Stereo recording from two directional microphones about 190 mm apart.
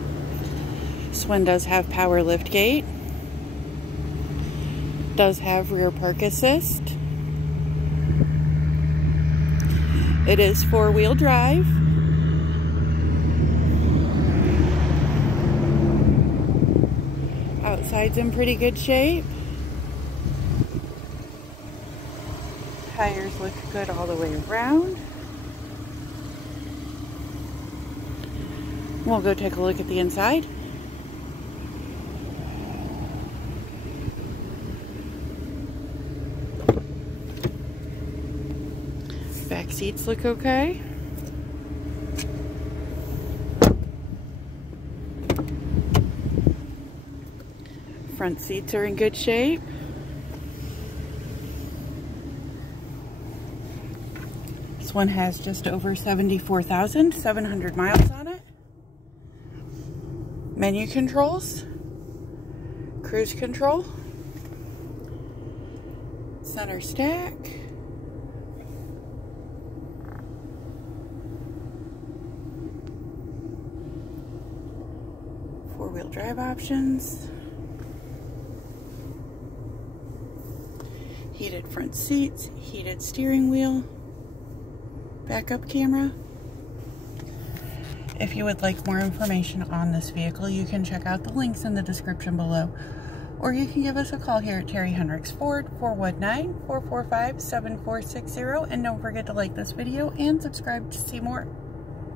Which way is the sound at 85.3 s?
25° left (ahead or behind).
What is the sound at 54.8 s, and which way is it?
Speech, 20° left (ahead or behind).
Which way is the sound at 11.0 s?
35° left (ahead or behind).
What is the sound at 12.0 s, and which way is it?
Vehicle, 70° right (ahead or behind).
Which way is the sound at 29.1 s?
30° left (ahead or behind).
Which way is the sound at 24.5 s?
10° left (ahead or behind).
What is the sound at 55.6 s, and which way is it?
Speech, 35° left (ahead or behind).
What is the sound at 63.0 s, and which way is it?
Speech, 10° left (ahead or behind).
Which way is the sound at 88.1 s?
5° left (ahead or behind).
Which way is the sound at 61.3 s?
Centre (ahead or behind).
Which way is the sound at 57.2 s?
15° left (ahead or behind).